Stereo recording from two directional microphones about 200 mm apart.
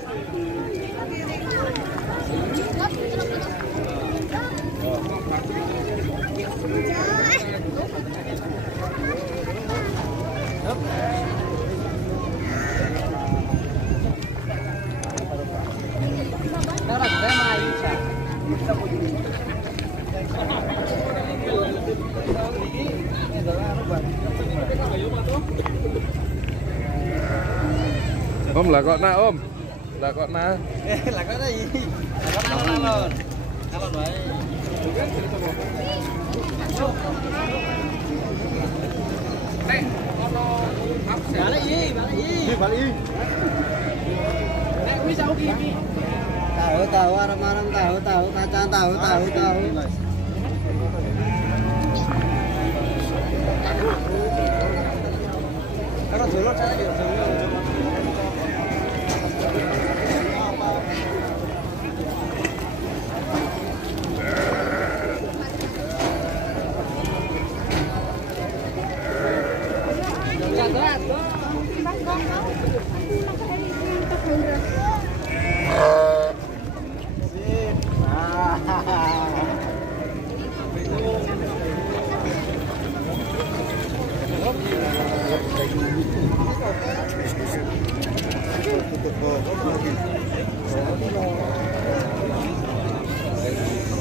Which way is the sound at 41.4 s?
60° left (ahead or behind).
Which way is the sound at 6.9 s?
45° right (ahead or behind).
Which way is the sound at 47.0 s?
55° right (ahead or behind).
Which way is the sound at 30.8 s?
15° right (ahead or behind).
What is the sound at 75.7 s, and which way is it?
Livestock, 5° right (ahead or behind).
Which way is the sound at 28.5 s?
45° right (ahead or behind).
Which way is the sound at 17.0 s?
Centre (ahead or behind).